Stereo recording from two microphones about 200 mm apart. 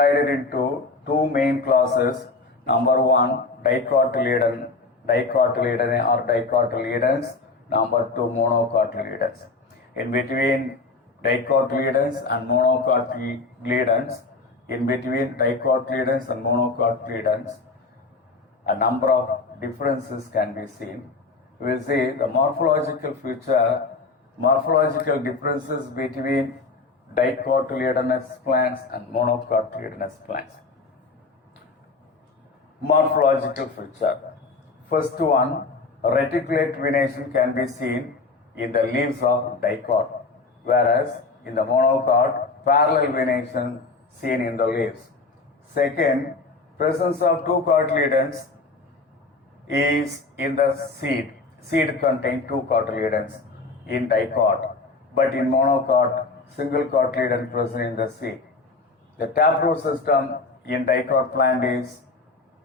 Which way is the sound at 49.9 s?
45° left (ahead or behind).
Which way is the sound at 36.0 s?
45° left (ahead or behind).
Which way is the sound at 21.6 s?
45° left (ahead or behind).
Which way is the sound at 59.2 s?
45° left (ahead or behind).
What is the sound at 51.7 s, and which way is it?
A man's voice, 45° left (ahead or behind).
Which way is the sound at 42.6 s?
50° left (ahead or behind).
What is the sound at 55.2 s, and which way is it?
A man's voice, 50° left (ahead or behind).